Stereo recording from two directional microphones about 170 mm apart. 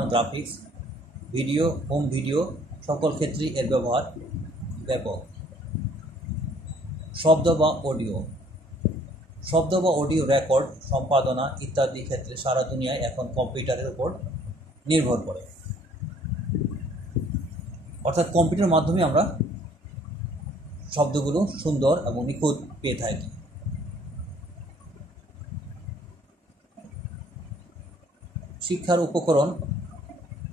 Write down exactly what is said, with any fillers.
Graphics, video, home video সকল ক্ষেত্রেই এর ব্যবহার ব্যাপক। শব্দ বা অডিও, শব্দ বা অডিও রেকর্ড, সম্পাদনা ইত্যাদি ক্ষেত্রে সারা দুনিয়ায় এখন কম্পিউটারের উপর নির্ভর করে। অর্থাৎ কম্পিউটারের মাধ্যমে আমরা শব্দগুলো সুন্দর এবং নিখুঁত পেয়ে থাকি। শিক্ষার উপকরণ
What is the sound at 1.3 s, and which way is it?
Speech, 30° right (ahead or behind).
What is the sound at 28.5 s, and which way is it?
Speech, 30° right (ahead or behind).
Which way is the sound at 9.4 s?
30° right (ahead or behind).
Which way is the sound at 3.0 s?
30° right (ahead or behind).